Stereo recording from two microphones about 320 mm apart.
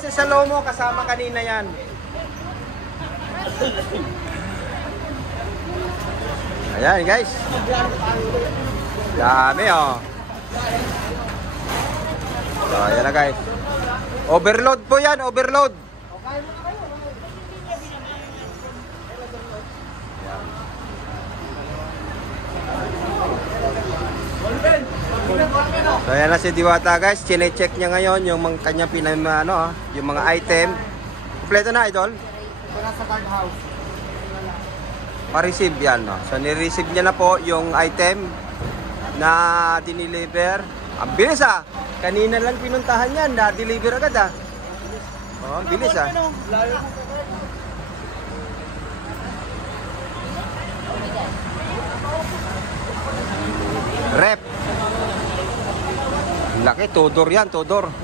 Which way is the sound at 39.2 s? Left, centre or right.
Centre.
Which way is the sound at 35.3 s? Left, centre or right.
Centre.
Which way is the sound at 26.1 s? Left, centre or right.
Centre.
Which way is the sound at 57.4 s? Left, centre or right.
Centre.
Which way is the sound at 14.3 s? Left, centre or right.
Centre.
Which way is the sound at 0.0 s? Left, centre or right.
Centre.